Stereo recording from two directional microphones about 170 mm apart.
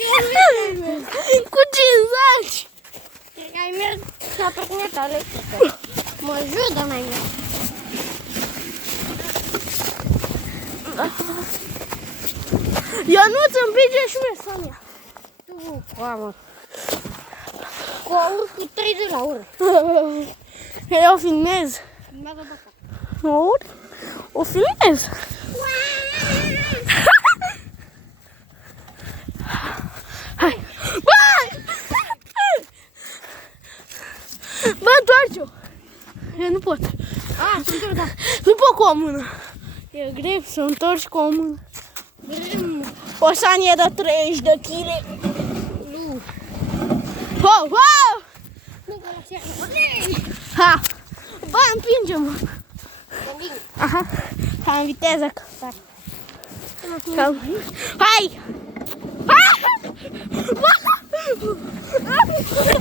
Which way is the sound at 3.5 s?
50° right (ahead or behind).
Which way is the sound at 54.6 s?
40° left (ahead or behind).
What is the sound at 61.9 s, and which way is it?
Speech, 15° left (ahead or behind).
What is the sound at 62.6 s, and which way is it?
Speech, 30° left (ahead or behind).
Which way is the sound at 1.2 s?
25° right (ahead or behind).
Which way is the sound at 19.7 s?
30° right (ahead or behind).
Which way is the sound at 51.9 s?
25° left (ahead or behind).